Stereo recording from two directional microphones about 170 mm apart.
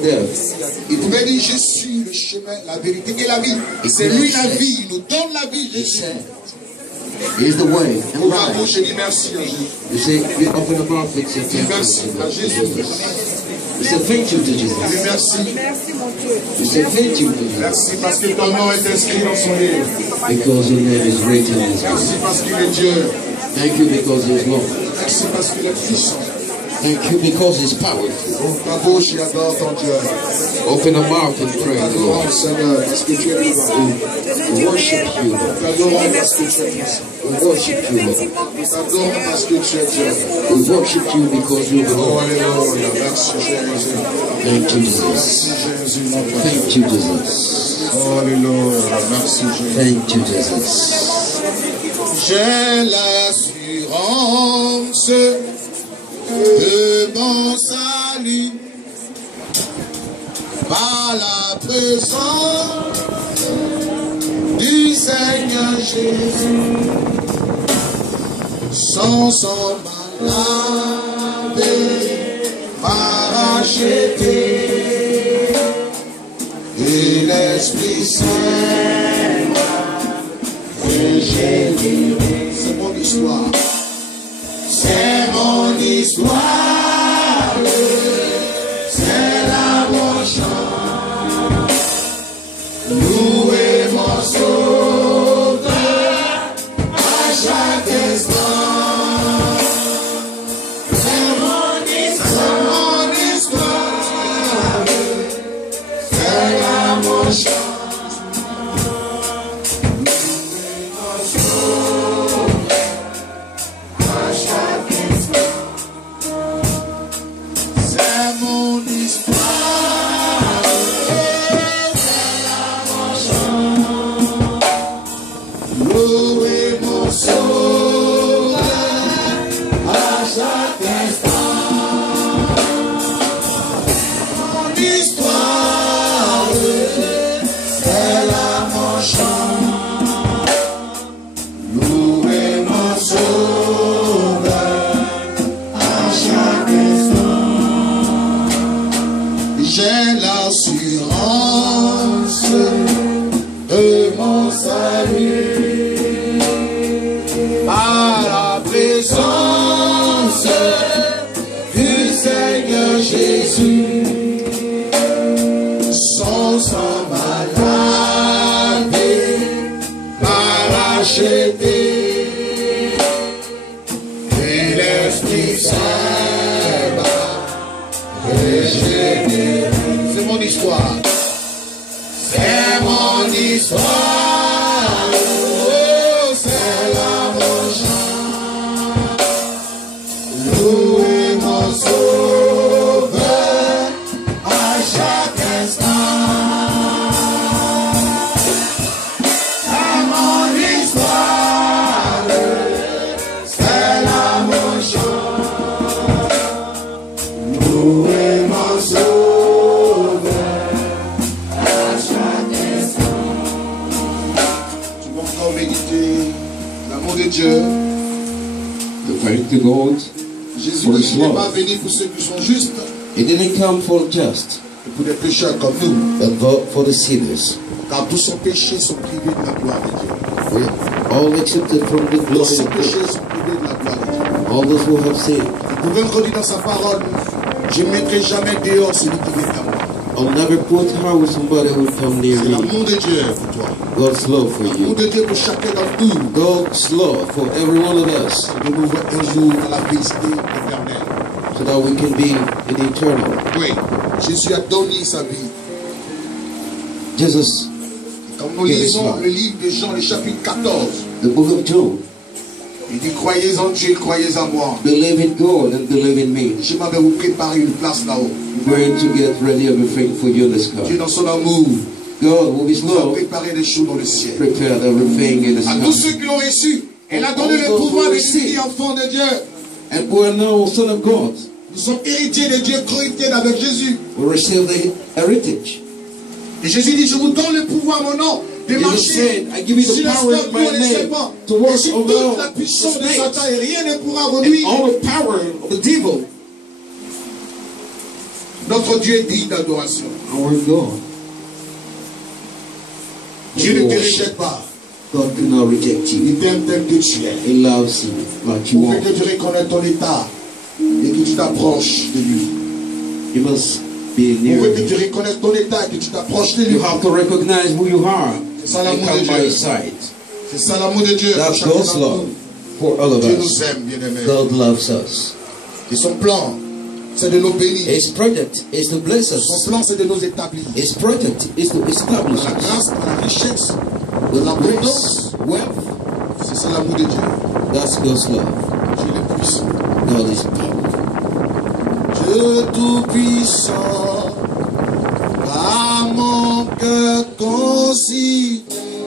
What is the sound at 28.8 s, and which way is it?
Music, 10° left (ahead or behind).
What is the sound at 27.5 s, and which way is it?
Speech, 35° left (ahead or behind).